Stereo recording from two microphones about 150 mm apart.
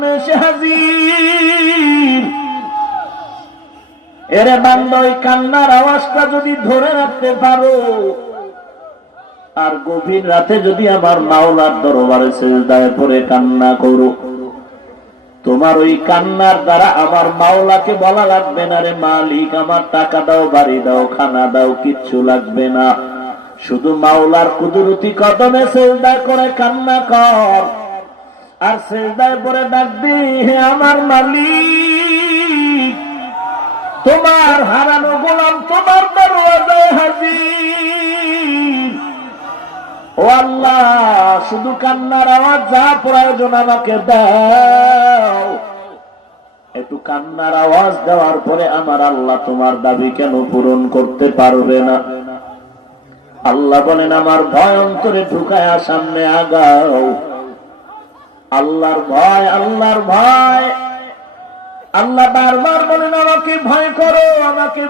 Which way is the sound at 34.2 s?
25° left (ahead or behind).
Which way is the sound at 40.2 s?
25° left (ahead or behind).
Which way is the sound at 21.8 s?
25° left (ahead or behind).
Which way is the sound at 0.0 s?
25° left (ahead or behind).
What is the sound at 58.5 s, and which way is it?
A man's voice, 25° left (ahead or behind).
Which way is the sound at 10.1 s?
25° left (ahead or behind).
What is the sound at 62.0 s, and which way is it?
A man's voice, 25° left (ahead or behind).